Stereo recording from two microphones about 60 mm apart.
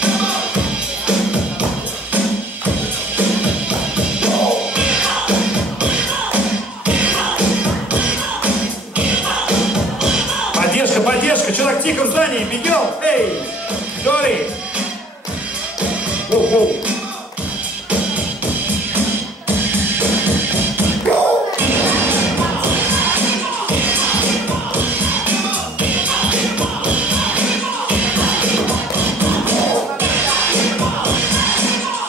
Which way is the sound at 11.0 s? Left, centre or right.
Centre.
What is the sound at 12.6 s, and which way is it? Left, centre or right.
Music, left.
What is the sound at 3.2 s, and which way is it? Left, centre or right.
Music, right.